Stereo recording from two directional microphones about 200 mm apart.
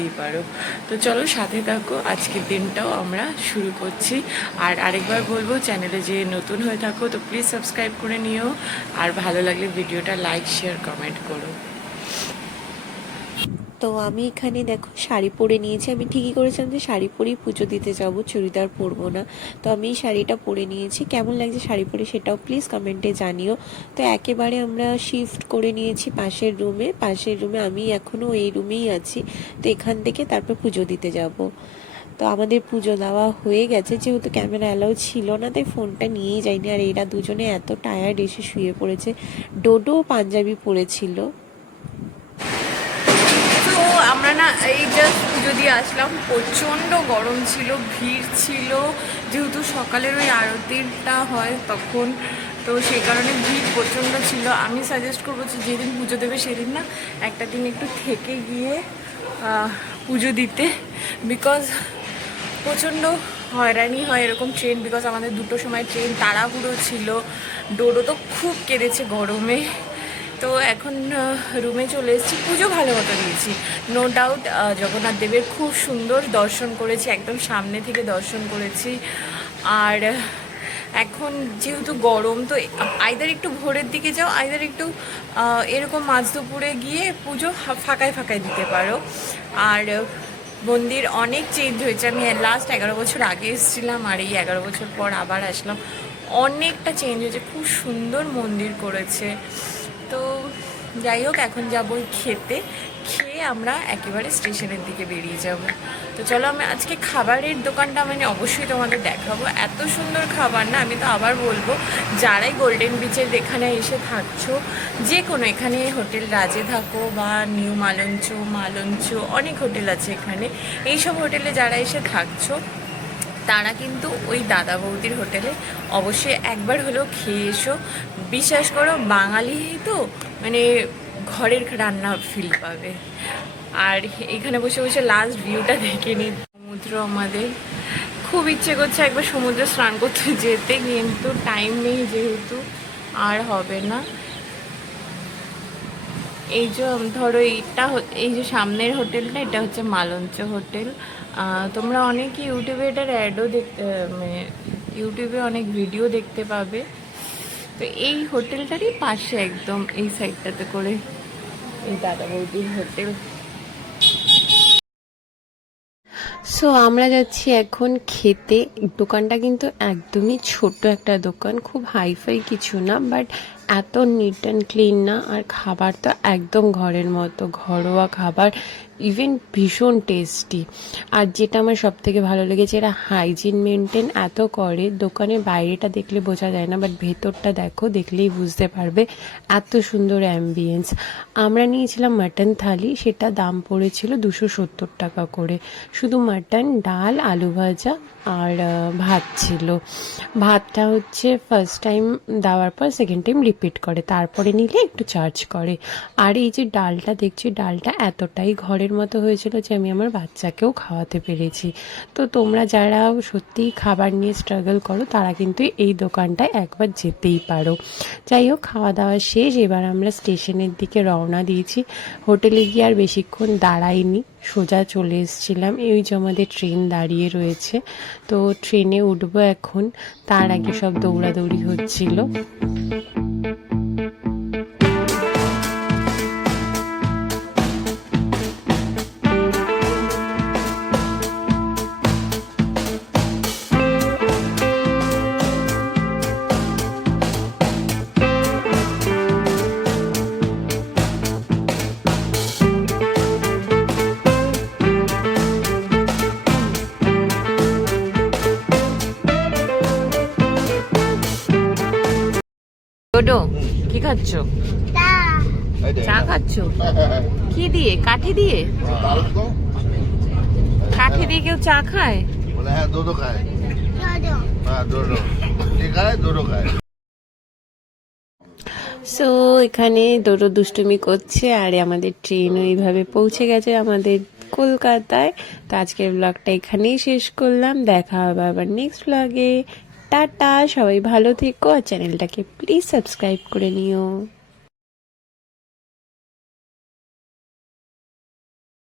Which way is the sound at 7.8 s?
Centre (ahead or behind).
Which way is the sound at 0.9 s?
Centre (ahead or behind).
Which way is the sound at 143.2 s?
Centre (ahead or behind).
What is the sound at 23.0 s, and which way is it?
Speech, 40° left (ahead or behind).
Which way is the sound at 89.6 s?
Centre (ahead or behind).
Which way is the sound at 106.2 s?
Centre (ahead or behind).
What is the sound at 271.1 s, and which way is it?
Speech, 5° right (ahead or behind).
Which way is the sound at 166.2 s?
35° left (ahead or behind).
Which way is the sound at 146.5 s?
Centre (ahead or behind).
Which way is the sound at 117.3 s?
Centre (ahead or behind).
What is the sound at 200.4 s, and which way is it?
A woman's voice, 35° left (ahead or behind).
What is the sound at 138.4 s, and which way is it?
A woman's voice, centre (ahead or behind).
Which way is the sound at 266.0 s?
10° right (ahead or behind).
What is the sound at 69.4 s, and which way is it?
Speech, centre (ahead or behind).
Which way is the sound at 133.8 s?
Centre (ahead or behind).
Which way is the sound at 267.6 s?
Centre (ahead or behind).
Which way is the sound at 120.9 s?
Centre (ahead or behind).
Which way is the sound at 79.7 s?
Centre (ahead or behind).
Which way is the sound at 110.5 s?
5° left (ahead or behind).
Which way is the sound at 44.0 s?
Centre (ahead or behind).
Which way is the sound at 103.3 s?
Centre (ahead or behind).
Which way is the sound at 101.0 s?
5° left (ahead or behind).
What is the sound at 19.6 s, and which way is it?
A woman's voice, 35° left (ahead or behind).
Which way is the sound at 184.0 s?
30° left (ahead or behind).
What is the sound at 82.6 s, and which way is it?
Speech, centre (ahead or behind).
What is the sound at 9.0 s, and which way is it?
A woman's voice, centre (ahead or behind).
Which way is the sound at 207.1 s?
35° left (ahead or behind).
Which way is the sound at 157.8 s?
Centre (ahead or behind).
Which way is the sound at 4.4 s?
Centre (ahead or behind).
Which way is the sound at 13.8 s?
35° left (ahead or behind).